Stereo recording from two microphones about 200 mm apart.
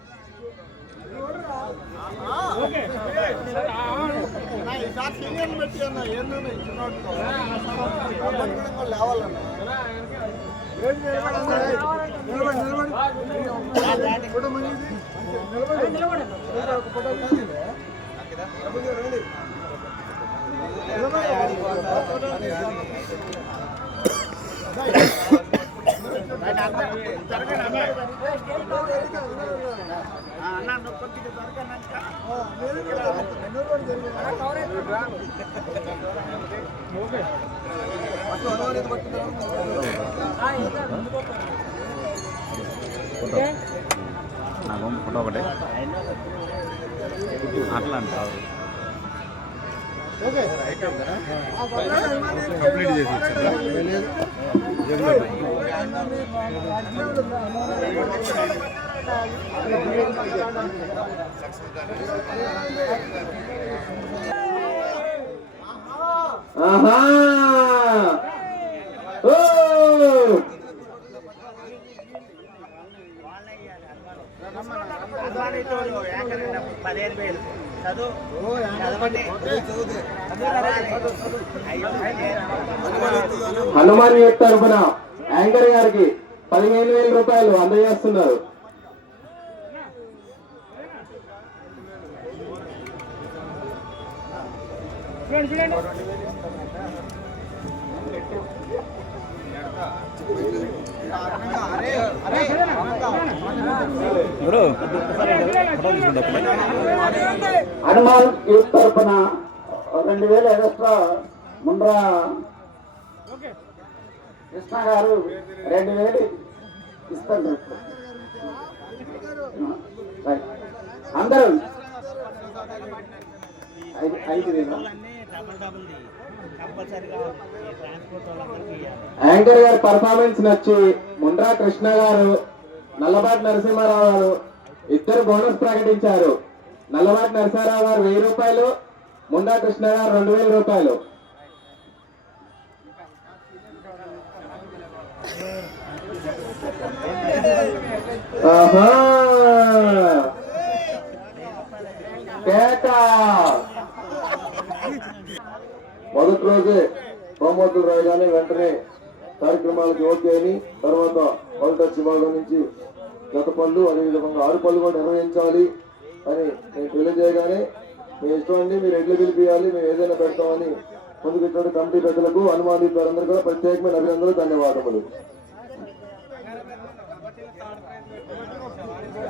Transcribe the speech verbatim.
Photo ఒకటే అట్లా అంటారు. కంప్లీట్ చేసి ఆహా ఓ పదిహేను వేలు చదువు హనుమాన్ యూత్ తరఫున యాంకర్ గారికి పదిహేను వేల రూపాయలు అందజేస్తున్నారు. హనుమాన్ యూత్ తరఫున రెండు వేల ఎక్స్ట్రా ముండ్రా కృష్ణ గారు రెండు వేలు ఇస్తారు. అందరూ ఐదు వేలు యాంకర్ గారి పర్ఫార్మెన్స్ నచ్చి ముండ్రా కృష్ణ గారు, నల్లబాటి నరసింహారావు గారు ఇద్దరు బోనస్ ప్రకటించారు. నల్లబాటి నరసింహారావు గారు వెయ్యి రూపాయలు, ముండ్రా కృష్ణ గారు రెండు వేల రూపాయలు. మొదటి రోజే బహుమతులు రాయగానే వెంటనే కార్యక్రమాలకు ఓకే అని తర్వాత మొదటి భాగం నుంచి గత పళ్ళు అదేవిధంగా ఆరు పళ్ళు కూడా నిర్వహించాలి అని నేను తెలియజేయగానే మీ ఇష్టం అండి, మీరు ఎడ్లు పిలిపియాలి, మేము ఏదైనా పెడతామని ముందుకు ఇచ్చిన కమిటీ పెద్దలకు హనుమాన్ వారందరూ కూడా ప్రత్యేకమైన అభినందనలు, ధన్యవాదములు.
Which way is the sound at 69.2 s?
25° left (ahead or behind).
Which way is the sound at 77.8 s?
15° right (ahead or behind).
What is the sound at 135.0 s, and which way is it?
A man's voice, 25° left (ahead or behind).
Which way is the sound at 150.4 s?
40° left (ahead or behind).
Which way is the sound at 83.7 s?
25° left (ahead or behind).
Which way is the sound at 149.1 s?
25° left (ahead or behind).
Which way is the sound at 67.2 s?
25° left (ahead or behind).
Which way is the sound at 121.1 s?
25° left (ahead or behind).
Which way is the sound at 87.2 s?
25° left (ahead or behind).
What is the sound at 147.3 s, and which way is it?
Chatter, 40° left (ahead or behind).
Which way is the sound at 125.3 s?
30° right (ahead or behind).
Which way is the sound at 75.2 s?
15° right (ahead or behind).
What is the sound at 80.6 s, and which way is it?
Speech, 15° right (ahead or behind).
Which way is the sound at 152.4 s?
25° left (ahead or behind).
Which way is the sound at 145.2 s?
20° right (ahead or behind).